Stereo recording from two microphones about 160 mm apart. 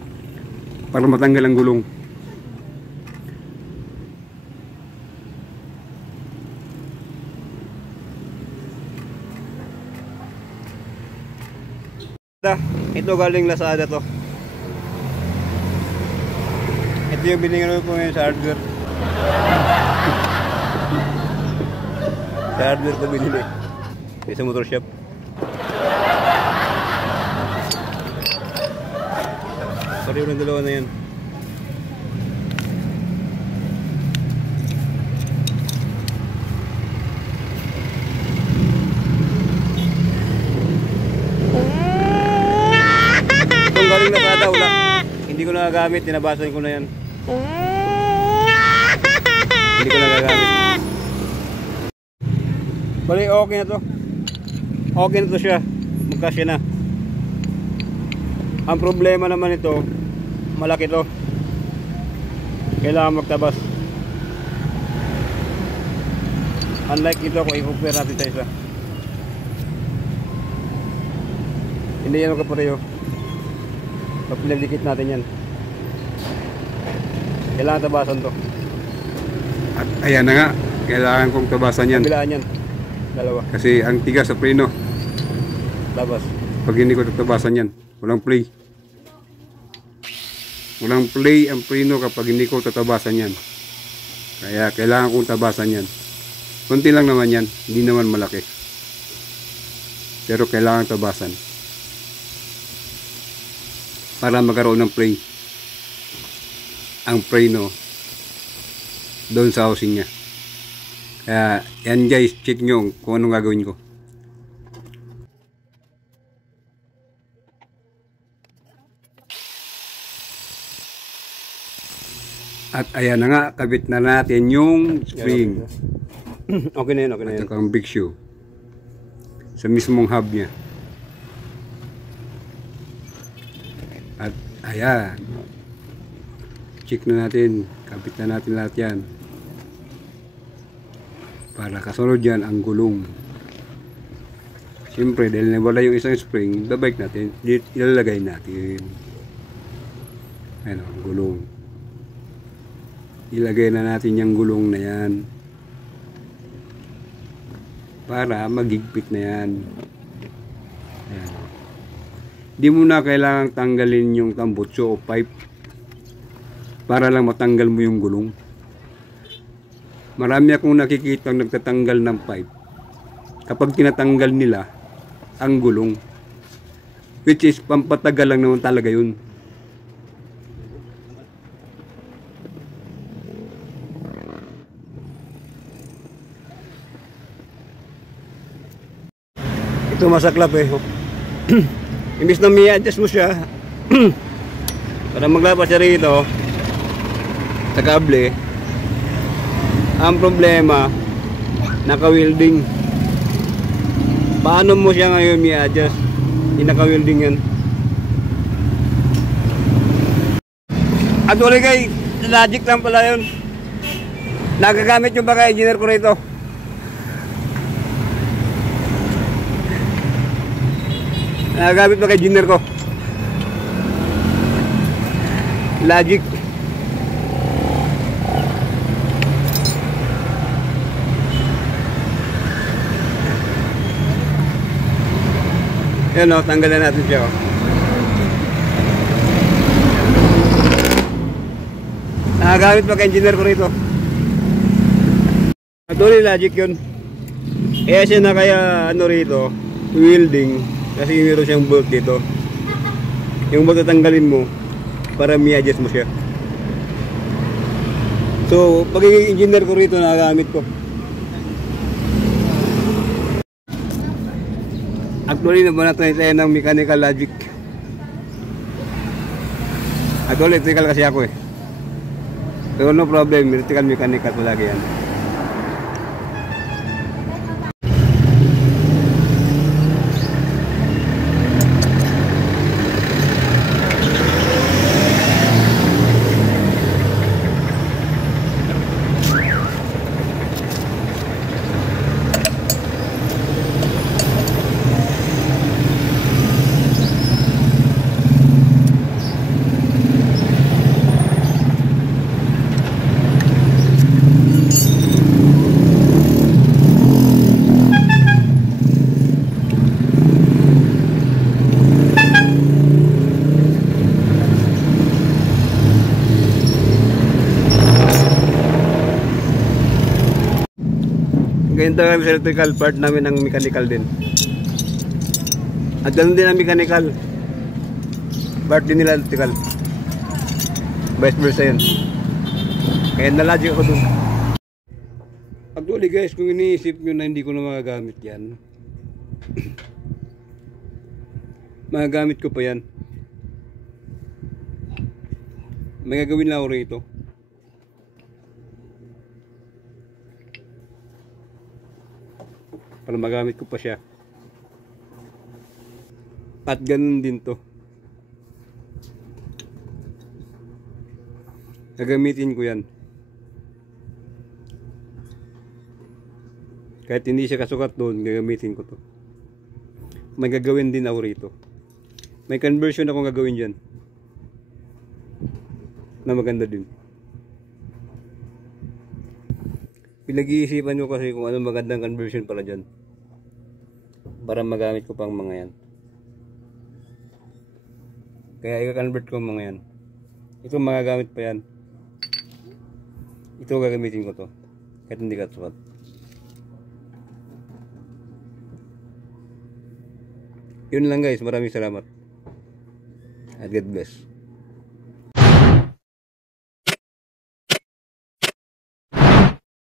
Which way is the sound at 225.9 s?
5° left (ahead or behind).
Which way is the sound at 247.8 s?
Centre (ahead or behind).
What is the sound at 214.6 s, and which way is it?
Speech, 10° left (ahead or behind).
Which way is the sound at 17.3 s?
5° right (ahead or behind).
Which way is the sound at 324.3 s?
30° left (ahead or behind).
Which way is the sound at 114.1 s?
Centre (ahead or behind).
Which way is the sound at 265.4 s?
10° right (ahead or behind).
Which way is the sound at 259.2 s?
40° left (ahead or behind).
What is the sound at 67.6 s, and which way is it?
Speech, 5° left (ahead or behind).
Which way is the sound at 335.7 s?
5° right (ahead or behind).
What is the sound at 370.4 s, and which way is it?
Speech, 5° left (ahead or behind).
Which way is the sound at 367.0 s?
5° left (ahead or behind).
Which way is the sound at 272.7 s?
20° right (ahead or behind).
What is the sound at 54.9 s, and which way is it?
Speech, 20° left (ahead or behind).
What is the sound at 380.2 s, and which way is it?
A man's voice, 15° right (ahead or behind).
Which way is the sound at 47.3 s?
Centre (ahead or behind).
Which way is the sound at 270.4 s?
20° right (ahead or behind).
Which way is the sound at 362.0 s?
Centre (ahead or behind).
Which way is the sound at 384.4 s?
5° right (ahead or behind).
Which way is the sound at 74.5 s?
15° left (ahead or behind).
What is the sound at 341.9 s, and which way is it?
Speech, centre (ahead or behind).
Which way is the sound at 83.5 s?
Centre (ahead or behind).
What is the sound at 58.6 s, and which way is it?
Speech, 15° left (ahead or behind).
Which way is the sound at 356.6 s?
Centre (ahead or behind).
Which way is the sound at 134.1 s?
Centre (ahead or behind).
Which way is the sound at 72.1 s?
10° left (ahead or behind).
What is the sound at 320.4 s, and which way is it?
Vehicle, 10° right (ahead or behind).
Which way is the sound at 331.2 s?
15° right (ahead or behind).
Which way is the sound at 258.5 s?
20° left (ahead or behind).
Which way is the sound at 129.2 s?
Centre (ahead or behind).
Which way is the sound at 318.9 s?
5° right (ahead or behind).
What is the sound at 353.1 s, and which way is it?
Speech, 5° left (ahead or behind).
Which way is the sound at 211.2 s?
Centre (ahead or behind).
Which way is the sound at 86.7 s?
Centre (ahead or behind).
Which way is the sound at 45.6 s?
Centre (ahead or behind).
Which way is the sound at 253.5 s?
15° left (ahead or behind).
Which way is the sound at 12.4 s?
5° right (ahead or behind).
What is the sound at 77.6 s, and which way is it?
Speech, 10° left (ahead or behind).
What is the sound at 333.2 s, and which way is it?
A man's voice, 5° right (ahead or behind).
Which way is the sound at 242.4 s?
Centre (ahead or behind).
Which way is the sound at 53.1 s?
10° left (ahead or behind).